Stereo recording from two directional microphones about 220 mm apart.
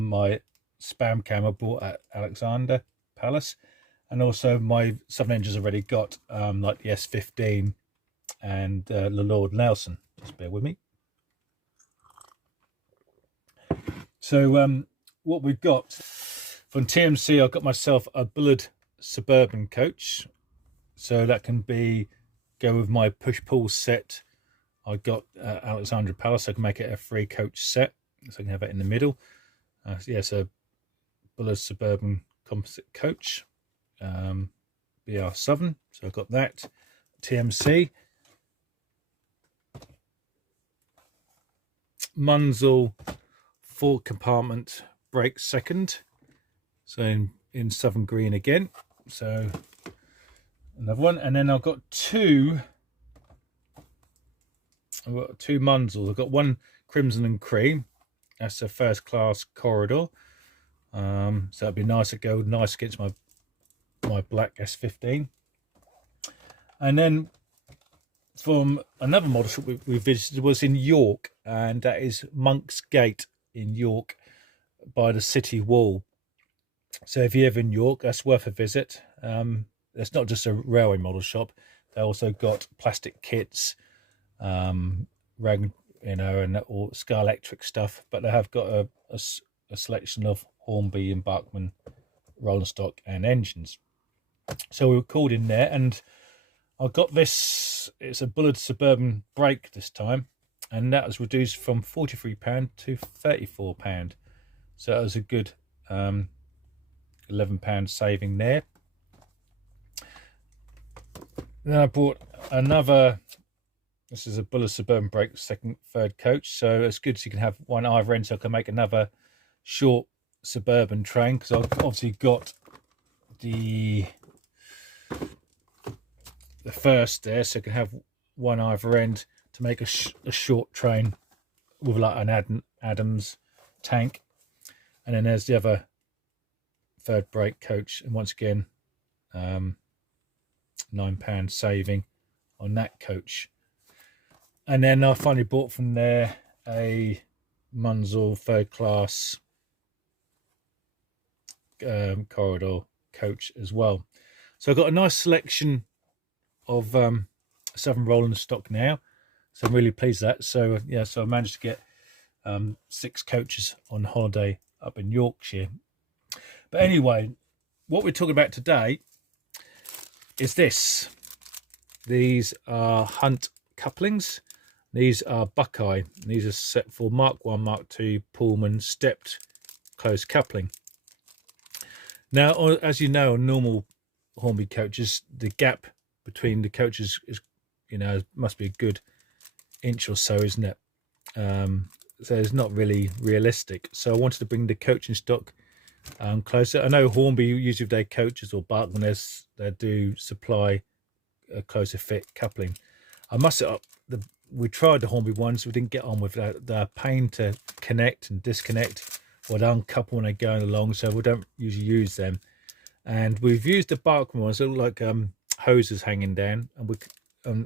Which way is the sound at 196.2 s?
40° right (ahead or behind).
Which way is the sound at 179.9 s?
40° right (ahead or behind).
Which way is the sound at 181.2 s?
5° right (ahead or behind).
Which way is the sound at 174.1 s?
40° right (ahead or behind).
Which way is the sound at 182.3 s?
40° right (ahead or behind).